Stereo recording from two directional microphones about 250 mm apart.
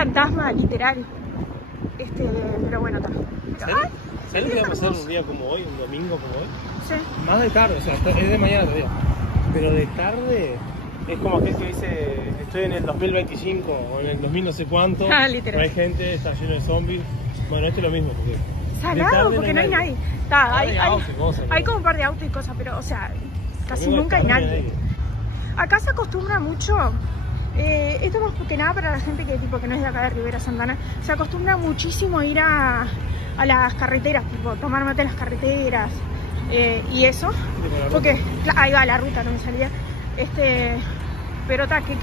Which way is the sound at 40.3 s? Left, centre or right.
Left.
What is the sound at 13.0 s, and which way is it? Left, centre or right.
Speech, left.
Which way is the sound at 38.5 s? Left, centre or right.
Centre.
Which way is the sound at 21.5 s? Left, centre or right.
Centre.